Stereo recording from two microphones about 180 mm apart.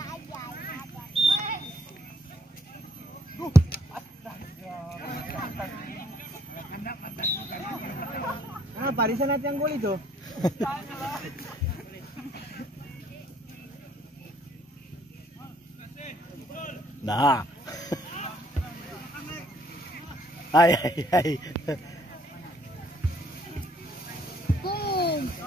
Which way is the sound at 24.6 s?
60° left (ahead or behind).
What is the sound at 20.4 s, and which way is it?
A man's voice, 20° left (ahead or behind).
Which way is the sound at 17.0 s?
25° left (ahead or behind).